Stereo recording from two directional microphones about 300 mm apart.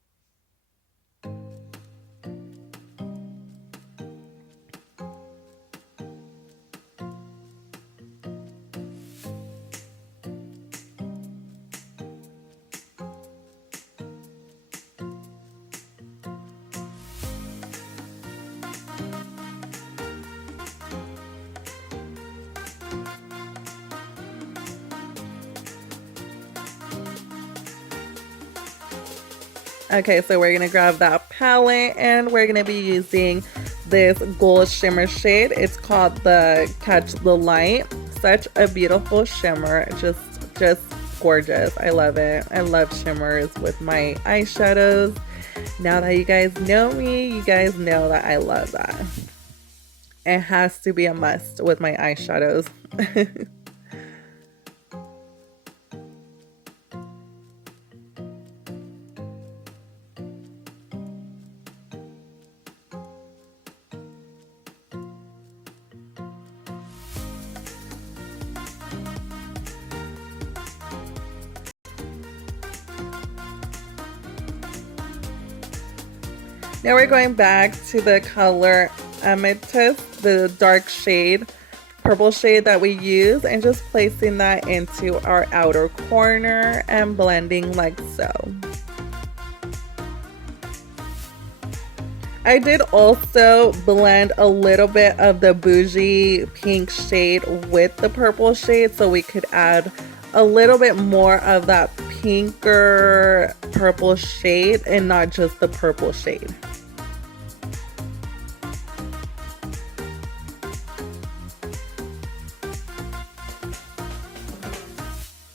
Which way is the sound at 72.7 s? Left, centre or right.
Centre.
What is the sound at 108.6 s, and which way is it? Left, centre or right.
Music, centre.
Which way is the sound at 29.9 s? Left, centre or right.
Right.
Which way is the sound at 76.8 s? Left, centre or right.
Right.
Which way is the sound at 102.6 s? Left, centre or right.
Right.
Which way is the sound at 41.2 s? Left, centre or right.
Right.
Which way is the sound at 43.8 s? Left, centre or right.
Right.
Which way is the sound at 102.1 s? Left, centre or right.
Right.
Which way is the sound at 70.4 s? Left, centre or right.
Centre.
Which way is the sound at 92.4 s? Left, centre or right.
Right.